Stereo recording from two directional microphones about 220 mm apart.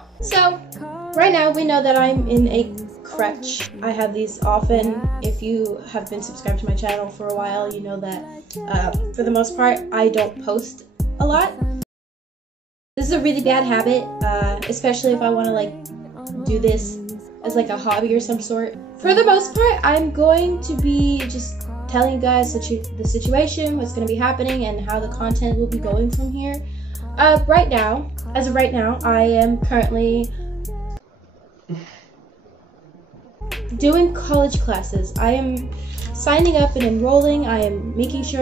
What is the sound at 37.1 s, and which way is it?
Music, centre (ahead or behind).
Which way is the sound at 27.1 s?
15° right (ahead or behind).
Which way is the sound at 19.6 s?
15° right (ahead or behind).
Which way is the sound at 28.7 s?
5° left (ahead or behind).